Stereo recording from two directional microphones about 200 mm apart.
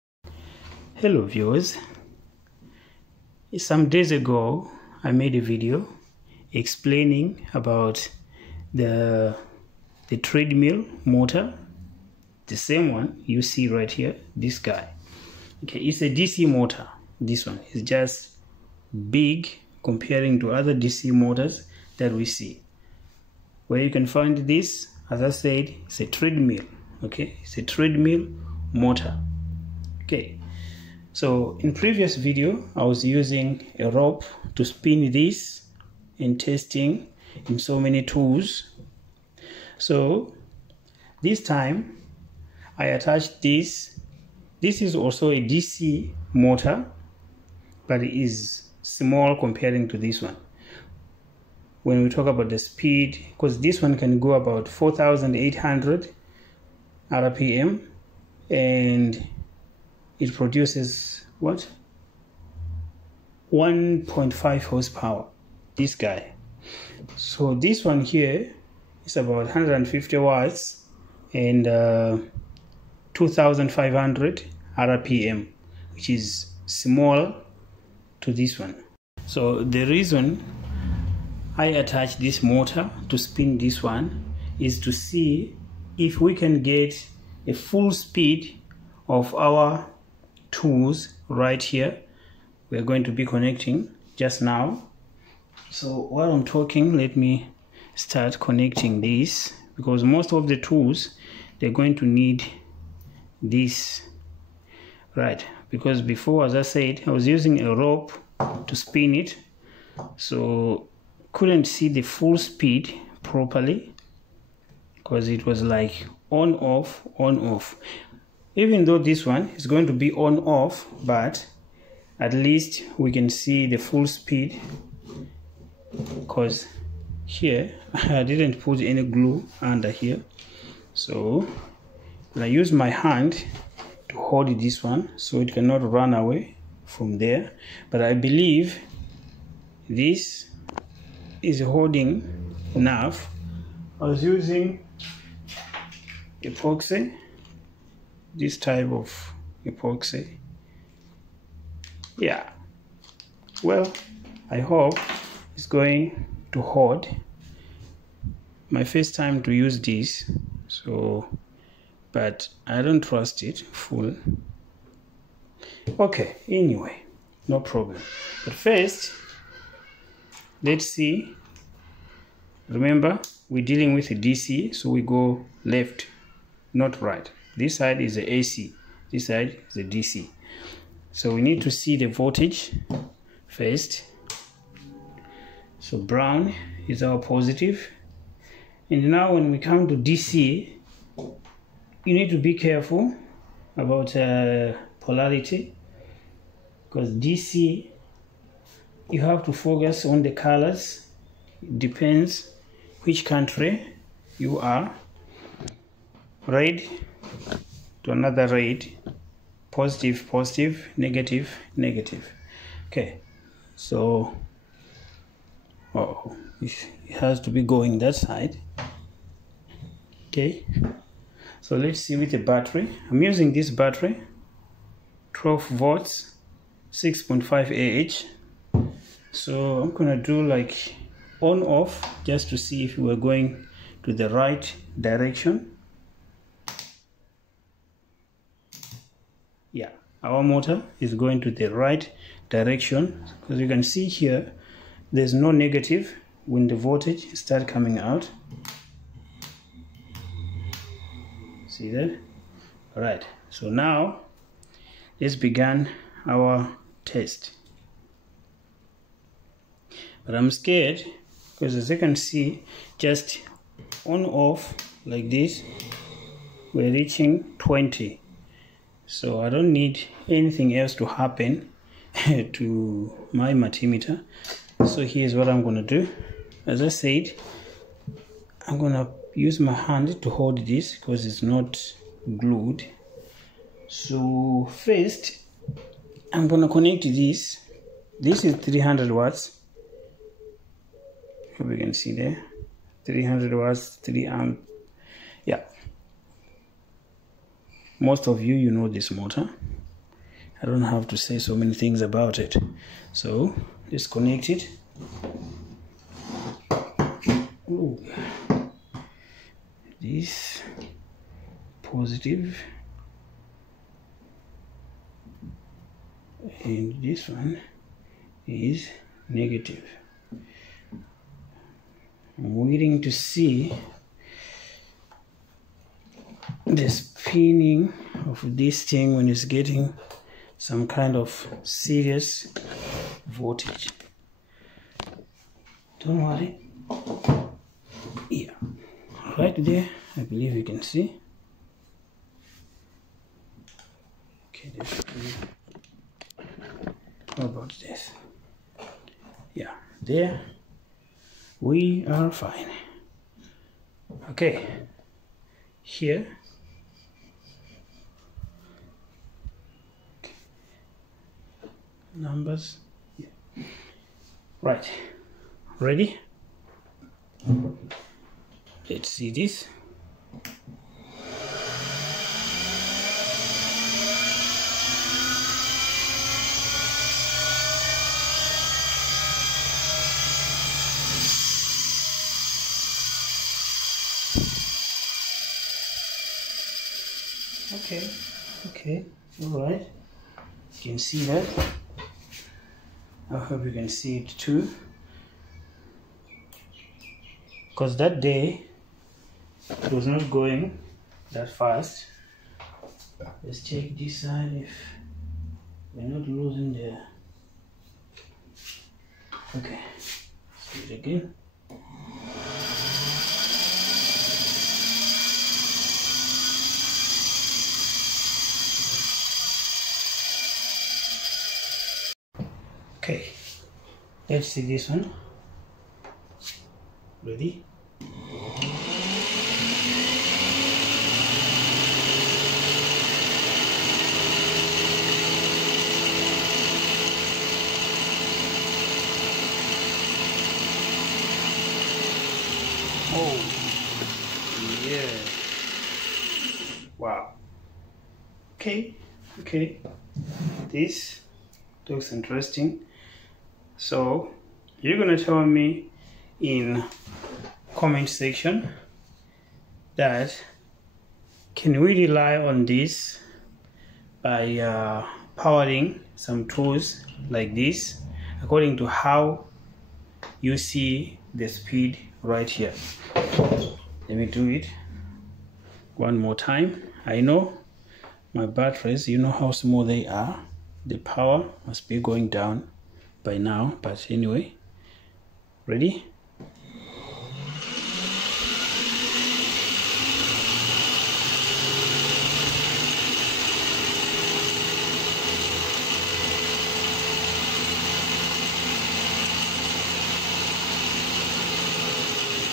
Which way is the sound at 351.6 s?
30° left (ahead or behind).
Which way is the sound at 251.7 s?
20° left (ahead or behind).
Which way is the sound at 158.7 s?
45° right (ahead or behind).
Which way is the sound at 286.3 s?
10° right (ahead or behind).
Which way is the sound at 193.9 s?
55° left (ahead or behind).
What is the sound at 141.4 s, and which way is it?
Speech, 45° right (ahead or behind).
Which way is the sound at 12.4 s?
55° left (ahead or behind).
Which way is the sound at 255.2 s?
45° right (ahead or behind).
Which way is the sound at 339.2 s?
40° left (ahead or behind).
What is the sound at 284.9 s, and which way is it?
Speech, 60° left (ahead or behind).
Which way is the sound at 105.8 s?
60° left (ahead or behind).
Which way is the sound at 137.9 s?
15° right (ahead or behind).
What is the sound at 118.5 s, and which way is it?
Speech, 25° left (ahead or behind).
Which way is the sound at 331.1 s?
30° left (ahead or behind).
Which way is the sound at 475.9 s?
45° right (ahead or behind).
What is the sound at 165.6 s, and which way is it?
Speech, 20° right (ahead or behind).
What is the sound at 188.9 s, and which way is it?
Speech, 60° left (ahead or behind).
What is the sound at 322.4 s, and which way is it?
Speech, 60° left (ahead or behind).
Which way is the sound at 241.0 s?
10° left (ahead or behind).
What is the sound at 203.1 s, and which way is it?
Speech, 30° left (ahead or behind).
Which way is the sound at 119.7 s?
Centre (ahead or behind).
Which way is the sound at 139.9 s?
45° right (ahead or behind).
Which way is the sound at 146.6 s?
10° right (ahead or behind).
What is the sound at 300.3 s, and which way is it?
Speech, 10° left (ahead or behind).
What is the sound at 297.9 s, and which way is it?
Speech, 10° right (ahead or behind).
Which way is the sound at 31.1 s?
5° right (ahead or behind).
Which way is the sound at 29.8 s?
20° left (ahead or behind).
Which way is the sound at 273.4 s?
40° right (ahead or behind).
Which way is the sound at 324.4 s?
30° left (ahead or behind).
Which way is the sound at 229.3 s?
40° right (ahead or behind).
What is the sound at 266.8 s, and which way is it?
Speech, 20° left (ahead or behind).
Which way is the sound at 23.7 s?
10° left (ahead or behind).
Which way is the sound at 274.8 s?
35° right (ahead or behind).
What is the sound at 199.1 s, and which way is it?
Speech, 60° left (ahead or behind).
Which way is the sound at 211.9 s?
15° left (ahead or behind).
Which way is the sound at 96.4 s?
40° left (ahead or behind).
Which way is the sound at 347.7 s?
5° left (ahead or behind).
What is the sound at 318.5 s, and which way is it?
Speech, 60° left (ahead or behind).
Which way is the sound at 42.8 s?
10° right (ahead or behind).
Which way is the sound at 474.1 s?
20° right (ahead or behind).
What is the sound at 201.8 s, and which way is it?
Speech, 60° left (ahead or behind).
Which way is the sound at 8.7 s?
60° left (ahead or behind).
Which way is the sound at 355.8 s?
Centre (ahead or behind).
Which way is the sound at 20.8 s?
15° right (ahead or behind).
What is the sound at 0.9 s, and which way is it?
Speech, 35° left (ahead or behind).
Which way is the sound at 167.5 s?
20° left (ahead or behind).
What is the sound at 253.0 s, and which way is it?
Speech, 30° right (ahead or behind).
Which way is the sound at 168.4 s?
5° right (ahead or behind).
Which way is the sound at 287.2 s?
20° right (ahead or behind).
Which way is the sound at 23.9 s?
30° left (ahead or behind).